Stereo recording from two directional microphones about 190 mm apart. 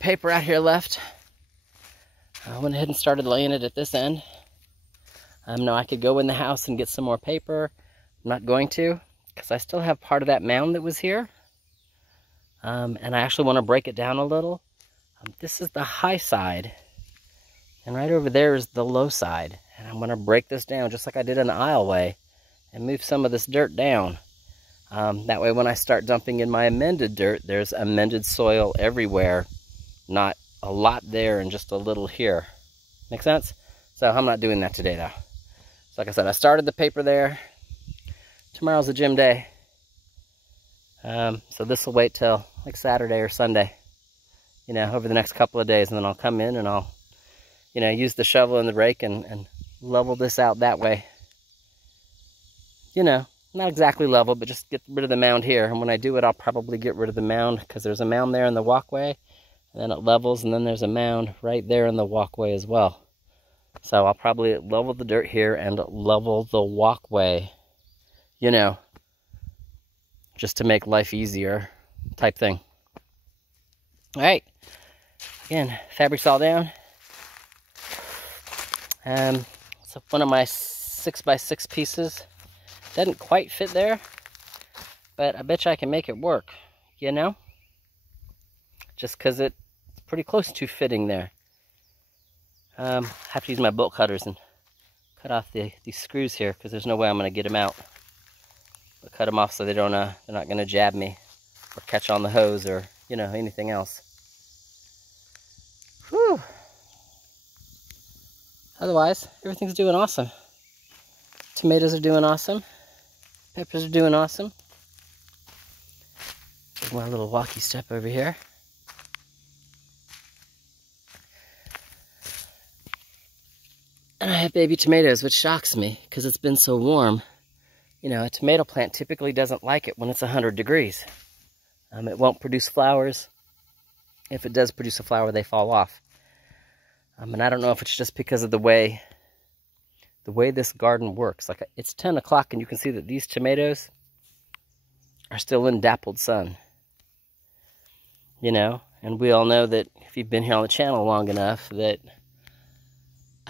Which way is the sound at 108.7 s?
5° right (ahead or behind).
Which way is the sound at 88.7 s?
5° right (ahead or behind).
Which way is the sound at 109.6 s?
5° right (ahead or behind).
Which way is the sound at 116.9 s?
15° right (ahead or behind).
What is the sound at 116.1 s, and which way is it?
Walk, centre (ahead or behind).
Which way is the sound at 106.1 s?
15° right (ahead or behind).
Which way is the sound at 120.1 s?
Centre (ahead or behind).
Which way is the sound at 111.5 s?
15° right (ahead or behind).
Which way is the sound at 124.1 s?
5° right (ahead or behind).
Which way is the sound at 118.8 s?
5° left (ahead or behind).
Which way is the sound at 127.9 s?
15° right (ahead or behind).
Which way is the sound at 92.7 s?
10° right (ahead or behind).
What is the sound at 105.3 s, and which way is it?
Walk, 5° left (ahead or behind).